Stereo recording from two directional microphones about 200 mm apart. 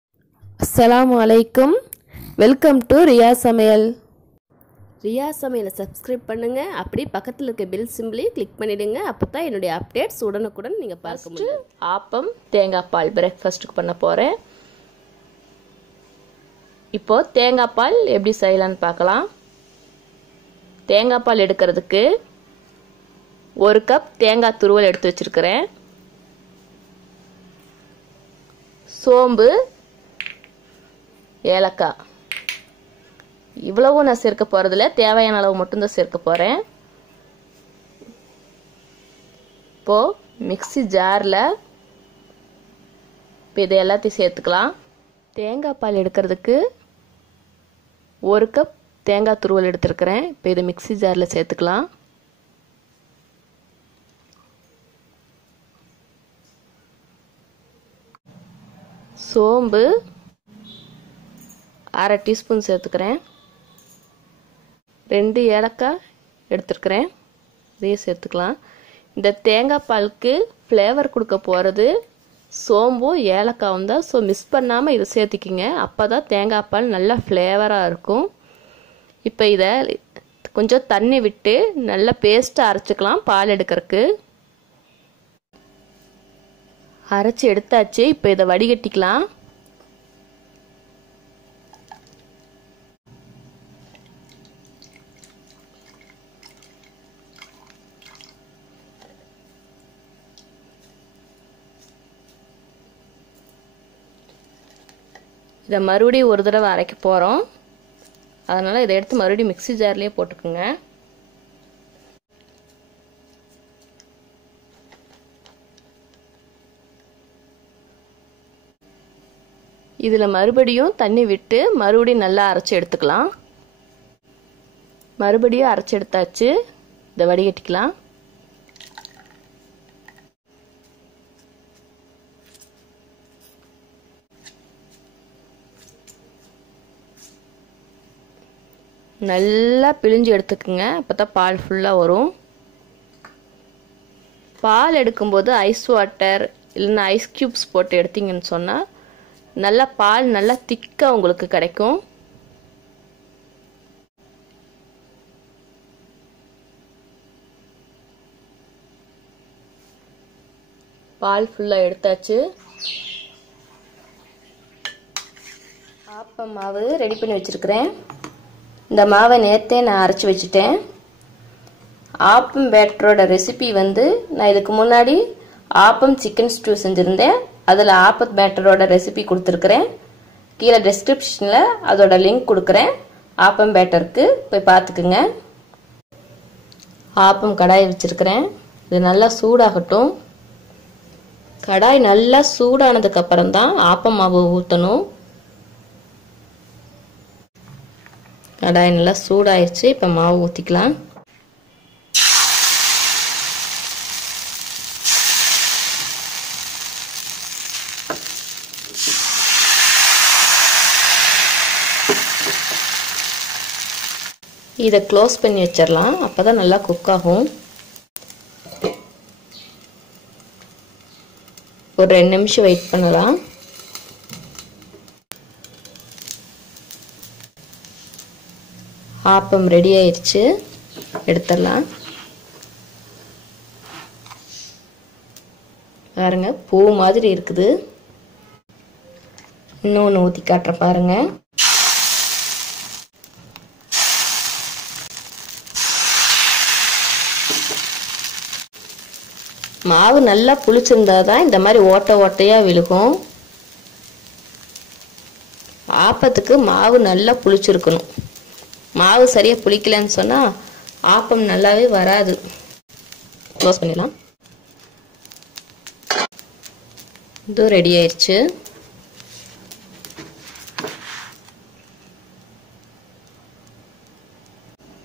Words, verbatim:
अस्सलामु अलैकुम welcome to Riya சமையல் ரியா சமையலை சப்ஸ்கிரைப் பண்ணுங்க அப்படியே பக்கத்துல இருக்க பெல் சிம்பலையும் கிளிக் பண்ணிடுங்க அப்பதான் என்னுடைய அப்டேட்ஸ் உடனுக்குடன் நீங்க பார்க்க முடியும் ஆப்பம் தேங்காய் பால் பிரேக்ஃபாஸ்ட்க்கு பண்ண போறேன் இப்போ தேங்காய் பால் எப்படி செய்யலாம்னு பார்க்கலாம் தேங்காய் பால் எடுக்கிறதுக்கு ஒரு கப் தேங்காய் துருவல் எடுத்து வச்சிருக்கேன் சோம்பு ஏலக்காய் இவ்வளவு நான் சேர்க்க போறதில்ல தேவையான அளவு மட்டும் தான் சேர்க்க போறேன் இப்போ மிக்ஸி ஜார்ல இதை எல்லாத்தையும் சேர்த்துக்கலாம் தேங்காய் பால் எடுக்கிறதுக்கு ஒரு கப் தேங்காய் துருவல் எடுத்துருக்கிறேன் இப்போ இதை மிக்ஸி ஜார்ல சேர்த்துக்கலாம் சோம்பு அரை டீஸ்பூன் சேர்த்துக்கிறேன் ரெண்டு ஏலக்காய் எடுத்துருக்கிறேன் இதையே சேர்த்துக்கலாம் இந்த தேங்காய் பாலுக்கு ஃப்ளேவர் கொடுக்க போகிறது சோம்பும் ஏலக்காயும் தான் ஸோ மிஸ் பண்ணாமல் இதை சேர்த்துக்கிங்க அப்போ தான் தேங்காய் பால் நல்லா ஃப்ளேவராக இருக்கும் இப்போ இதை கொஞ்சம் தண்ணி விட்டு நல்லா பேஸ்ட்டாக அரைச்சிக்கலாம் பால் எடுக்கிறதுக்கு அரைச்சி எடுத்தாச்சு இப்போ இதை வடிகட்டிக்கலாம் இதை மறுபடியும் ஒரு தடவை அரைக்க போகிறோம் அதனால் இதை எடுத்து மறுபடியும் மிக்ஸி ஜார்லேயே போட்டுக்குங்க இதில் மறுபடியும் தண்ணி விட்டு மறுபடியும் நல்லா அரைச்சி எடுத்துக்கலாம் மறுபடியும் அரைச்சி எடுத்தாச்சு இதை வடிகட்டிக்கலாம் நல்லா பிழிஞ்சு எடுத்துக்குங்க அப்போ தான் பால் ஃபுல்லாக வரும் பால் எடுக்கும்போது ஐஸ் வாட்டர் இல்லைன்னா ஐஸ் க்யூப்ஸ் போட்டு எடுத்தீங்கன்னு சொன்னால் நல்லா பால் நல்லா திக்காக உங்களுக்கு கிடைக்கும் பால் ஃபுல்லாக எடுத்தாச்சு ஆப்பம் மாவு ரெடி பண்ணி வச்சுருக்கிறேன் இந்த மாவை நேற்றே நான் அரைச்சி வச்சுட்டேன் ஆப்பம் பேட்டரோட ரெசிபி வந்து நான் இதுக்கு முன்னாடி ஆப்பம் சிக்கன் ஸ்டூ செஞ்சுருந்தேன் அதில் ஆப்பம் பேட்டரோட ரெசிபி கொடுத்துருக்குறேன் கீழே டிஸ்கிரிப்ஷனில் அதோட லிங்க் கொடுக்குறேன் ஆப்பம் பேட்டருக்கு போய் பார்த்துக்குங்க ஆப்பம் கடாய் வச்சுருக்கிறேன் இது நல்லா சூடாகட்டும் கடாய் நல்லா சூடானதுக்கப்புறம் தான் ஆப்பம் மாவு ஊற்றணும் கடாய் நல்லா சூடாயிடுச்சு இப்போ மாவு ஊற்றிக்கலாம் இதை க்ளோஸ் பண்ணி வச்சிடலாம் அப்போ தான் நல்லா குக் ஆகும் ஒரு ரெண்டு நிமிஷம் வெயிட் பண்ணலாம் ஆப்பம் ரெடி ஆயிடுச்சு எடுத்துடலாம் பாருங்க பூ மாதிரி இருக்குது இன்னொன்று ஊற்றி காட்டுற பாருங்க மாவு நல்லா புளிச்சிருந்தாதான் இந்த மாதிரி ஓட்ட ஓட்டையா விழுகும் ஆப்பத்துக்கு மாவு நல்லா புளிச்சிருக்கணும் மாவு சரியா புளிக்கலன்னு சொன்னா ஆப்பம் நல்லாவே வராது க்ளோஸ் பண்ணிடலாம் இது ரெடி ஆயிடுச்சு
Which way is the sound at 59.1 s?
35° right (ahead or behind).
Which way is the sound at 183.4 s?
15° left (ahead or behind).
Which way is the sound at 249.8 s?
35° left (ahead or behind).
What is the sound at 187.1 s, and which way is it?
Speech, 20° left (ahead or behind).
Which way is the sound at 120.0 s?
35° right (ahead or behind).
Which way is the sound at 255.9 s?
45° left (ahead or behind).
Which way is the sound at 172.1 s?
15° left (ahead or behind).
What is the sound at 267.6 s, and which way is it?
Speech, 45° left (ahead or behind).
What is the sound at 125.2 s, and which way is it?
A woman's voice, 30° right (ahead or behind).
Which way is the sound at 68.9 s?
40° right (ahead or behind).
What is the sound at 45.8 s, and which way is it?
Speech, 35° right (ahead or behind).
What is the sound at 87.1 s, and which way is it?
A woman's voice, 40° right (ahead or behind).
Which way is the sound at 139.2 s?
40° right (ahead or behind).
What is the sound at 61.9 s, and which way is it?
Speech, 45° right (ahead or behind).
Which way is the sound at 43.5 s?
20° right (ahead or behind).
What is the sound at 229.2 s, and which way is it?
Speech, 30° left (ahead or behind).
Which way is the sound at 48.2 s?
30° right (ahead or behind).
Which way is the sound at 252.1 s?
30° left (ahead or behind).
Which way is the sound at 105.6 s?
45° right (ahead or behind).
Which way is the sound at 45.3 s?
35° right (ahead or behind).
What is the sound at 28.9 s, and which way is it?
A woman's voice, 20° right (ahead or behind).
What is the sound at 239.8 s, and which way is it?
Speech, 35° left (ahead or behind).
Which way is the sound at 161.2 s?
25° right (ahead or behind).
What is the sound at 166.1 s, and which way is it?
A woman's voice, 10° left (ahead or behind).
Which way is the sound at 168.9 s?
15° left (ahead or behind).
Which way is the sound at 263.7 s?
30° left (ahead or behind).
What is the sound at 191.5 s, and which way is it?
Speech, 35° left (ahead or behind).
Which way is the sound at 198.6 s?
40° left (ahead or behind).